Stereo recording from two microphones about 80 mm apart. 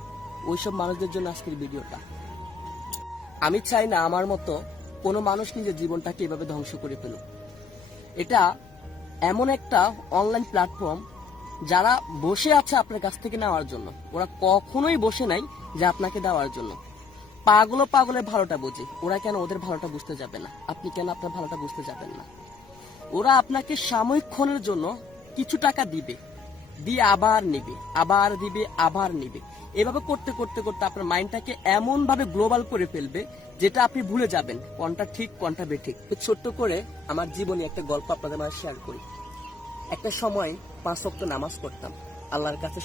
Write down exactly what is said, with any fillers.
ওইসব মানুষদের জন্য আজকের ভিডিওটা। আমি চাই না আমার মতো কোনো মানুষ নিজের জীবনটাকে এভাবে ধ্বংস করে ফেলুক। এটা এমন একটা অনলাইন প্ল্যাটফর্ম, যারা বসে আছে আপনার কাছ থেকে নেওয়ার জন্য, ওরা কখনোই বসে নাই যে আপনাকে দেওয়ার জন্য। পাগল পাগলের ভালোটা বোঝে, ওরা কেন ওদের ভালোটা বুঝতে যাবে না? আপনি কেন আপনার ভালোটা বুঝতে যাবেন না? ওরা আপনাকে সাময়িক ক্ষণের জন্য কিছু টাকা দিবে, দিয়ে আবার নিবে, আবার দিবে, আবার নিবে। এভাবে করতে করতে করতে আপনার মাইন্ডটাকে এমন ভাবে গ্লোবাল করে ফেলবে যেটা আপনি ভুলে যাবেন কোনটা ঠিক কোনটা বেঠিক। ছোট্ট করে আমার জীবনে একটা গল্প আপনাদের মাঝে শেয়ার করি। একটা সময় পাঁচ ওয়াক্ত নামাজ পড়তাম, আল্লাহর কাছে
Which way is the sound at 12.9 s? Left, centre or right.
Left.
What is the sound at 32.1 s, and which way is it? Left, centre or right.
A man's voice, centre.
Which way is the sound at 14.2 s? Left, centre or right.
Left.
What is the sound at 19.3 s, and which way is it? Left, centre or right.
A man's voice, centre.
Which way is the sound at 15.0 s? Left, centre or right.
Left.